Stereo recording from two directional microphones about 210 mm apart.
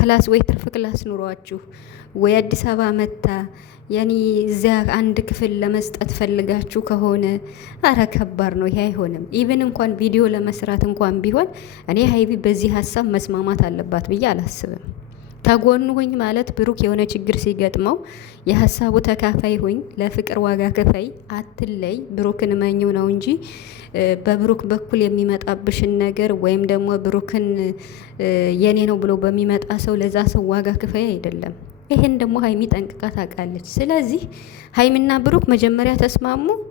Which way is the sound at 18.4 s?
50° left (ahead or behind).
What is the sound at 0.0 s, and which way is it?
Speech, 50° left (ahead or behind).